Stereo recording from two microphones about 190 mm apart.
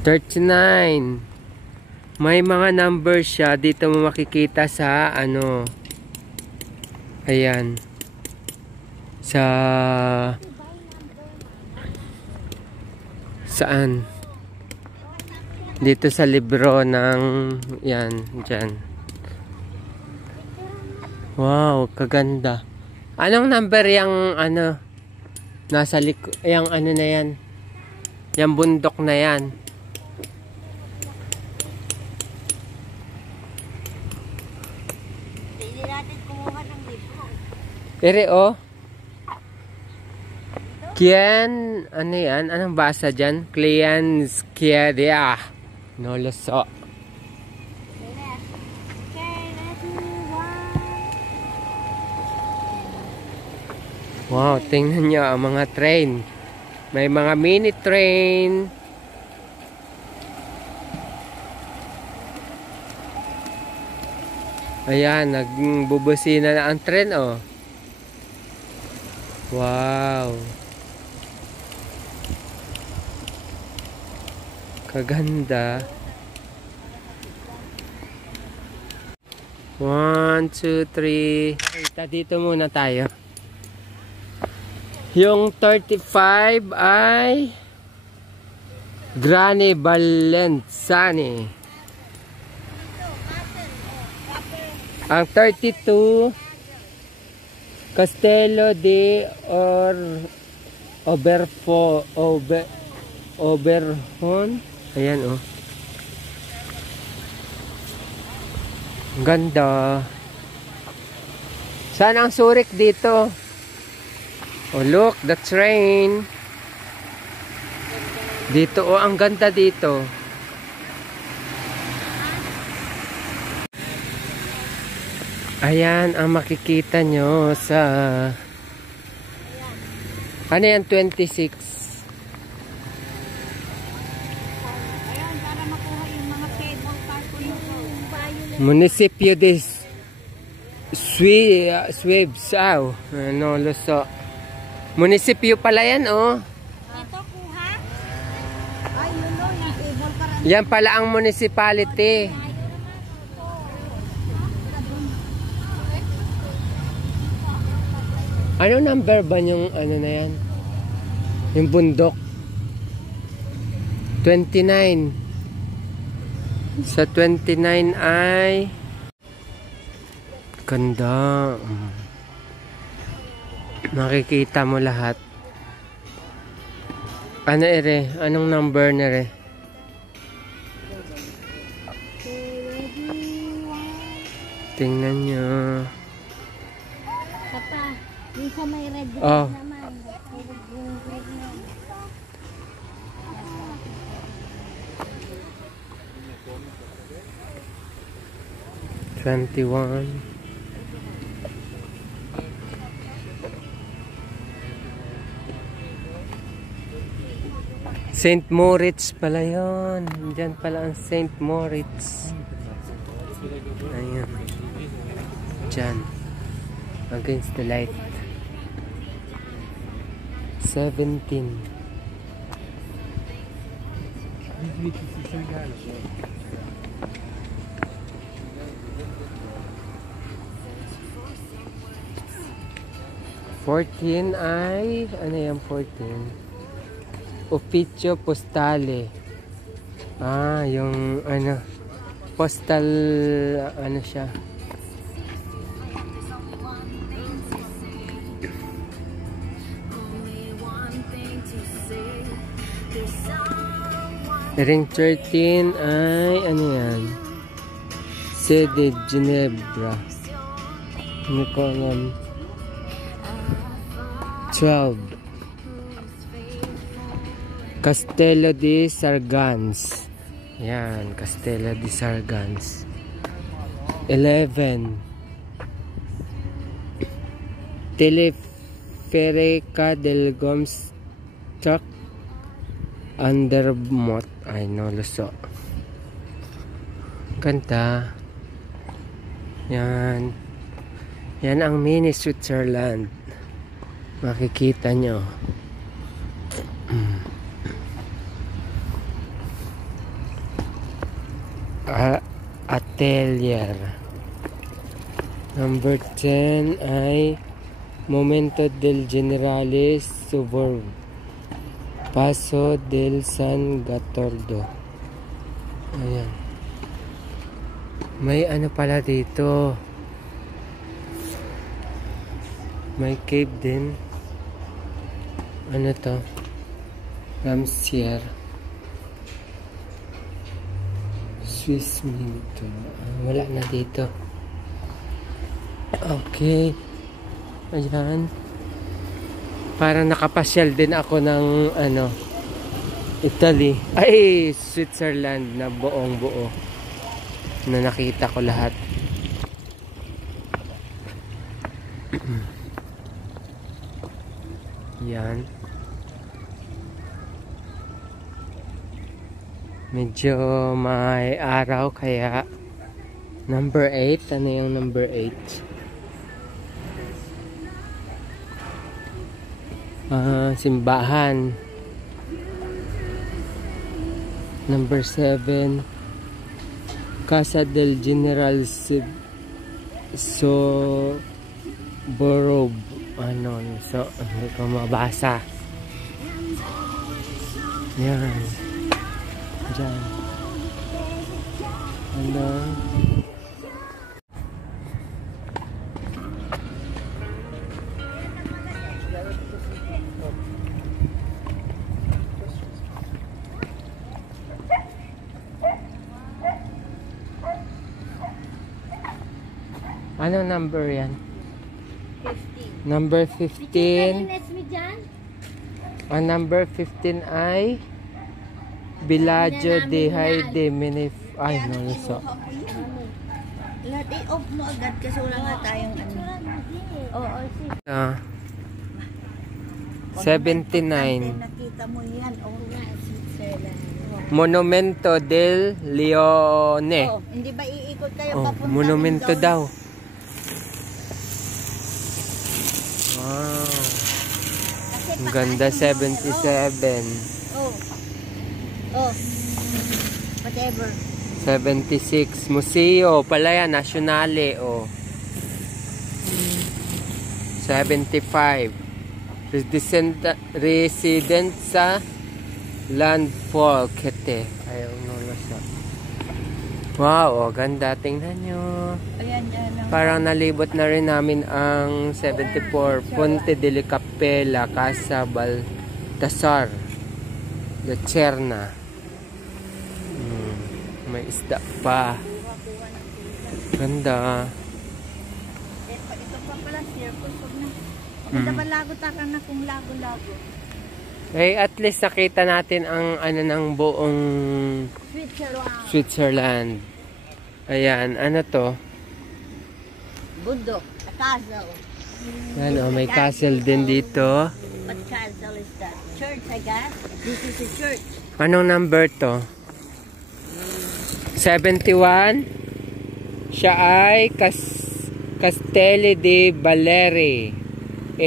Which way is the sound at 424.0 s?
65° left (ahead or behind).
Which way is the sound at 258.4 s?
30° left (ahead or behind).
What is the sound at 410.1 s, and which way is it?
Speech, 30° left (ahead or behind).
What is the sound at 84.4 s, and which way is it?
Vehicle, centre (ahead or behind).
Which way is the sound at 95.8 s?
35° left (ahead or behind).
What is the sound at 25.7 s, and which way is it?
Speech, 25° left (ahead or behind).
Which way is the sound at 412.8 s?
35° left (ahead or behind).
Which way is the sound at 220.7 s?
25° left (ahead or behind).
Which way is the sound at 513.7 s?
35° left (ahead or behind).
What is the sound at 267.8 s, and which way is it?
Speech, 45° left (ahead or behind).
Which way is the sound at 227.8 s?
10° left (ahead or behind).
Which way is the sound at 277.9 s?
40° left (ahead or behind).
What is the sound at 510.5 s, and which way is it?
Vehicle, 65° right (ahead or behind).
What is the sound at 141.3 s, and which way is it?
Speech, 40° left (ahead or behind).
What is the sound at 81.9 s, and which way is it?
Speech, 40° left (ahead or behind).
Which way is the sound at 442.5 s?
35° left (ahead or behind).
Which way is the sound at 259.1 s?
30° left (ahead or behind).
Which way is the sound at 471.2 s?
20° left (ahead or behind).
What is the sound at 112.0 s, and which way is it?
Speech, 15° left (ahead or behind).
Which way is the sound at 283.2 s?
40° left (ahead or behind).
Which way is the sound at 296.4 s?
25° left (ahead or behind).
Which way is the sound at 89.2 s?
25° left (ahead or behind).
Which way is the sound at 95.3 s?
20° left (ahead or behind).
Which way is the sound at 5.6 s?
45° right (ahead or behind).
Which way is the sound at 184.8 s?
Centre (ahead or behind).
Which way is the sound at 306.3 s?
25° left (ahead or behind).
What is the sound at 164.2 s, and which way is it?
Speech, 55° left (ahead or behind).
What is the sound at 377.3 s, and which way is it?
Speech, 35° left (ahead or behind).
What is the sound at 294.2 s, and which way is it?
Speech, 20° left (ahead or behind).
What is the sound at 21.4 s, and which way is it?
Speech, 10° left (ahead or behind).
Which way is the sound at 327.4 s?
30° left (ahead or behind).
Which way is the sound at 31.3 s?
60° left (ahead or behind).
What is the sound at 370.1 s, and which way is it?
Speech, 30° left (ahead or behind).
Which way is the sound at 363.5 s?
15° left (ahead or behind).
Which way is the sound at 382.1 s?
35° left (ahead or behind).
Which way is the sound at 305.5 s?
20° left (ahead or behind).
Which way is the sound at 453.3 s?
10° left (ahead or behind).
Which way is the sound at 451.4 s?
20° left (ahead or behind).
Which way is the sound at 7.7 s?
45° right (ahead or behind).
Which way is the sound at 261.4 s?
40° left (ahead or behind).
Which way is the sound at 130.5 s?
25° left (ahead or behind).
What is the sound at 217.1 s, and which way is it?
Speech, 20° left (ahead or behind).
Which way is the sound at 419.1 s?
40° left (ahead or behind).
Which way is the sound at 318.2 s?
5° left (ahead or behind).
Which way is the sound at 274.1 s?
30° left (ahead or behind).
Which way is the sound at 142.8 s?
5° left (ahead or behind).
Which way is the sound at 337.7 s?
25° left (ahead or behind).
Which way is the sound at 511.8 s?
25° left (ahead or behind).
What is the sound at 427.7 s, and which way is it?
A woman's voice, centre (ahead or behind).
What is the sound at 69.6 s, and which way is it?
Speech, centre (ahead or behind).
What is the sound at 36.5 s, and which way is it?
Vehicle, 5° right (ahead or behind).